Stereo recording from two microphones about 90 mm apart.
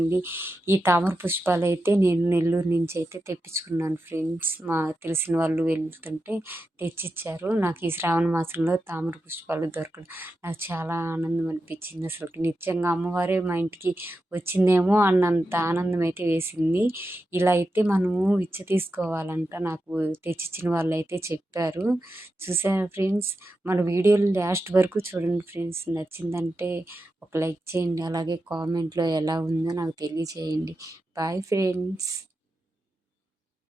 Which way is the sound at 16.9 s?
25° right (ahead or behind).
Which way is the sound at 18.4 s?
25° right (ahead or behind).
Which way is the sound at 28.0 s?
55° right (ahead or behind).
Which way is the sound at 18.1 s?
15° right (ahead or behind).